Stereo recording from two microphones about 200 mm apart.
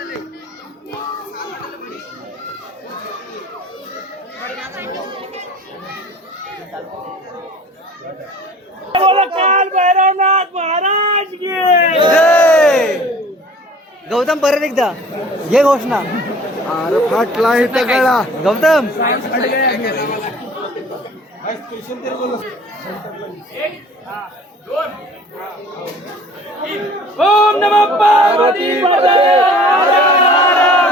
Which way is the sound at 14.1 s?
Centre (ahead or behind).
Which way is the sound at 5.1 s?
30° right (ahead or behind).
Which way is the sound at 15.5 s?
5° right (ahead or behind).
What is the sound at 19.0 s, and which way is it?
Speech, 50° left (ahead or behind).